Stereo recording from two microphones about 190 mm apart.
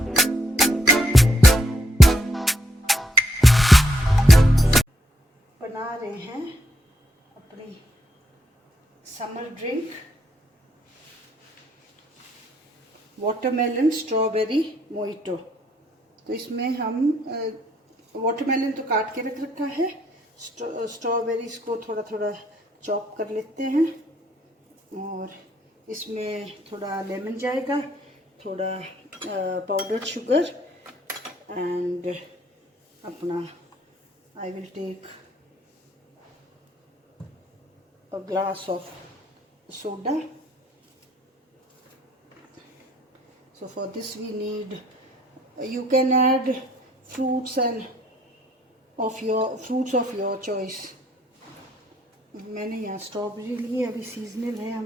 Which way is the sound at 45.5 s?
50° right (ahead or behind).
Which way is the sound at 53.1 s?
15° right (ahead or behind).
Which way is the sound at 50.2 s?
55° right (ahead or behind).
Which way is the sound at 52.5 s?
45° right (ahead or behind).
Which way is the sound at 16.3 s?
55° right (ahead or behind).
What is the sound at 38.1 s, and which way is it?
Speech, 20° right (ahead or behind).